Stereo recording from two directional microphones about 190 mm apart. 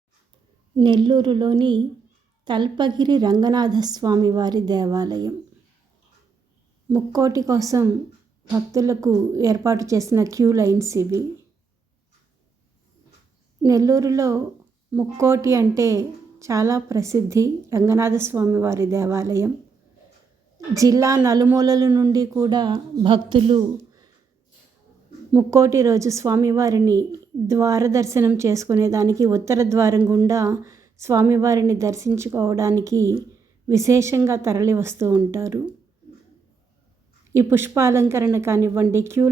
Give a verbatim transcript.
నెల్లూరులోని తల్పగిరి రంగనాథస్వామి వారి దేవాలయం. ముక్కోటి కోసం భక్తులకు ఏర్పాటు చేసిన క్యూ లైన్స్ ఇవి. నెల్లూరులో ముక్కోటి అంటే చాలా ప్రసిద్ధి రంగనాథస్వామి వారి దేవాలయం. జిల్లా నలుమూలల నుండి కూడా భక్తులు ముక్కోటి రోజు స్వామివారిని ద్వార దర్శనం చేసుకునేదానికి ఉత్తర ద్వారం గుండా స్వామివారిని దర్శించుకోవడానికి విశేషంగా తరలి వస్తూ ఉంటారు. ఈ పుష్పాలంకరణ కానివ్వండి, క్యూ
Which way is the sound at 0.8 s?
25° right (ahead or behind).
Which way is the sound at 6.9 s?
15° right (ahead or behind).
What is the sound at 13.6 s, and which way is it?
A woman's voice, 15° right (ahead or behind).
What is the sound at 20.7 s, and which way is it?
A woman's voice, 15° right (ahead or behind).